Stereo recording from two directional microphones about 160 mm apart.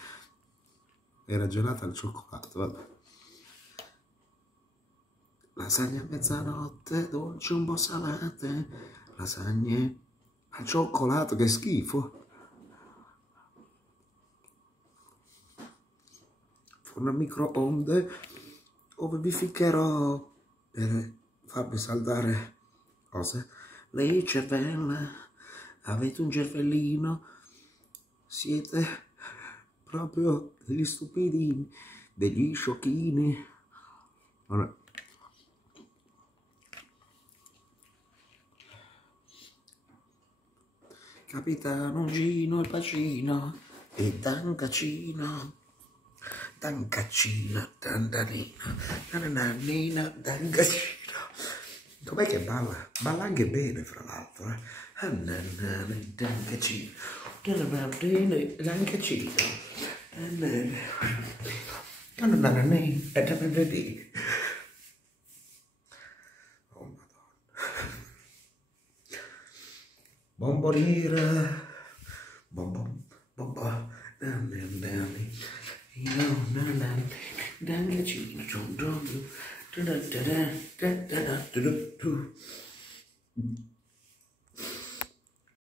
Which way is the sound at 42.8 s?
30° left (ahead or behind).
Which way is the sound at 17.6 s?
10° left (ahead or behind).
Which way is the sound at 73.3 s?
20° left (ahead or behind).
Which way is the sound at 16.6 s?
10° left (ahead or behind).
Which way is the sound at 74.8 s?
30° left (ahead or behind).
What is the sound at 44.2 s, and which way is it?
Speech, 20° left (ahead or behind).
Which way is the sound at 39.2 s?
35° left (ahead or behind).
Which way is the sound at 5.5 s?
20° left (ahead or behind).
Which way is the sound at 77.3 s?
10° left (ahead or behind).